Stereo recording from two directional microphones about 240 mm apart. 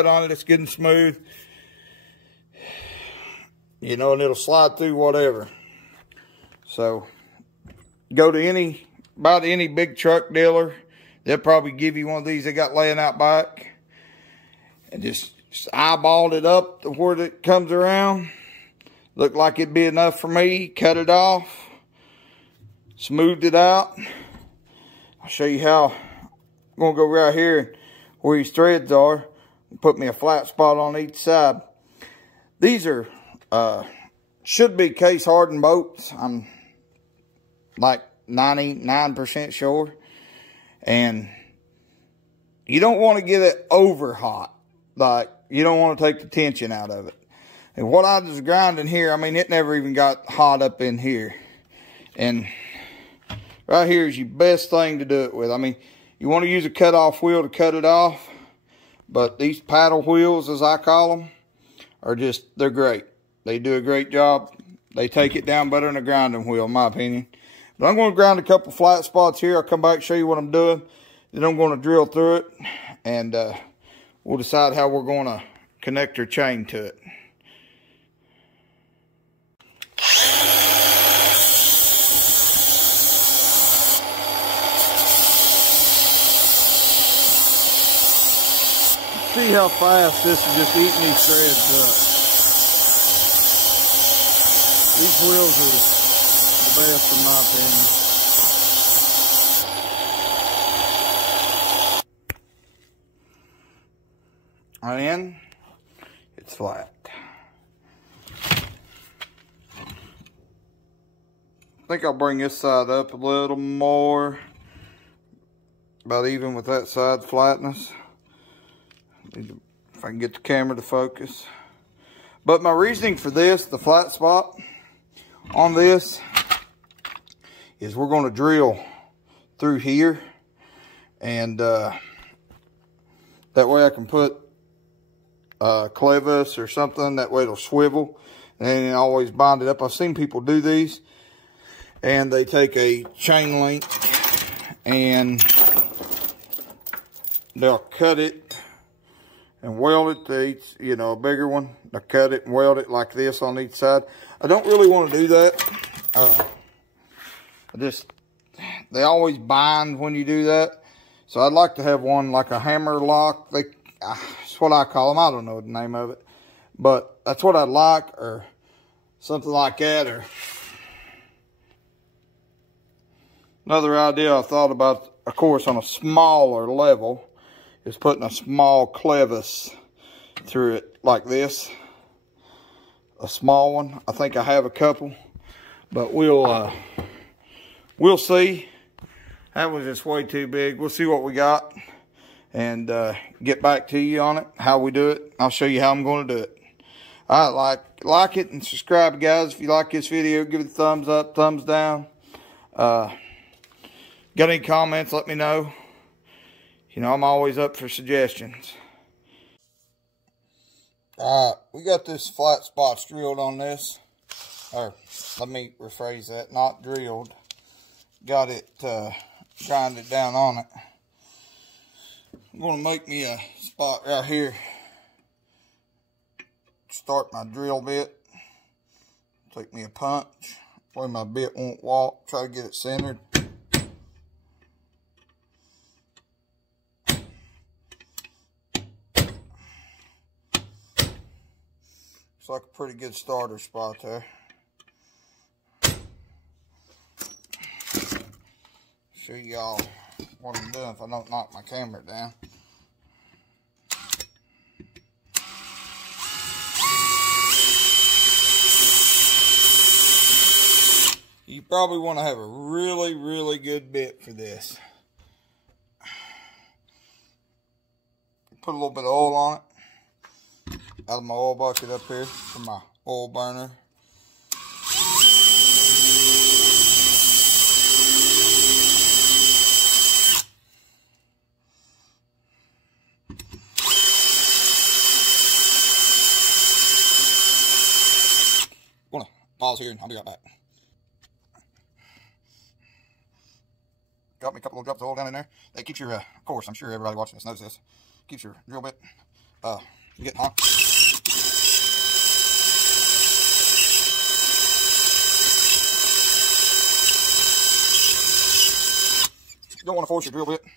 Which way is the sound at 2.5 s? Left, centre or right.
Left.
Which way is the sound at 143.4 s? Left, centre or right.
Right.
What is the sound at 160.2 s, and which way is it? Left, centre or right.
Speech, centre.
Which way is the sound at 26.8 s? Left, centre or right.
Centre.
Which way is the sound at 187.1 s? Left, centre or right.
Centre.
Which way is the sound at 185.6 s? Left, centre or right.
Centre.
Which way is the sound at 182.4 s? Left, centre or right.
Right.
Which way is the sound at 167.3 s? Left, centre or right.
Centre.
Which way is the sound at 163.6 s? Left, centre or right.
Centre.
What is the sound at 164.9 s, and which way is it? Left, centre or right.
Speech, centre.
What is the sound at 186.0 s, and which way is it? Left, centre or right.
Speech, right.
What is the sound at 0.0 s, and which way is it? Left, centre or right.
A man's voice, left.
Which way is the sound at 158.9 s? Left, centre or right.
Left.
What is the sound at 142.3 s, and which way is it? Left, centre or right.
Speech, right.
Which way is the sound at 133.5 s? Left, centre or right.
Right.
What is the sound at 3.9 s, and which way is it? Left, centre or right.
A man's voice, left.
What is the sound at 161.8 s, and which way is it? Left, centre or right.
Speech, centre.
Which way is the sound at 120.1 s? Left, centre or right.
Centre.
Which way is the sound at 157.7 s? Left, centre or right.
Centre.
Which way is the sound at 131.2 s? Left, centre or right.
Centre.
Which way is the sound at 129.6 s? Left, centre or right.
Centre.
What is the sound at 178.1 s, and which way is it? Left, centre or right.
Speech, centre.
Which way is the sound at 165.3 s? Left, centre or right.
Centre.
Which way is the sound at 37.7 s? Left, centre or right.
Centre.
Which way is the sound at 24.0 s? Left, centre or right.
Centre.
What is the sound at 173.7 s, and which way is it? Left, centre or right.
Speech, centre.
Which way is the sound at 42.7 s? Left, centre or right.
Centre.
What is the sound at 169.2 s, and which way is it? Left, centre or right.
A man's voice, centre.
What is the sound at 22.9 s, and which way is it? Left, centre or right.
A man's voice, centre.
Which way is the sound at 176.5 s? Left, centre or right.
Right.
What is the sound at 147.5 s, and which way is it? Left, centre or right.
Speech, right.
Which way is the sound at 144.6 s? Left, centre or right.
Right.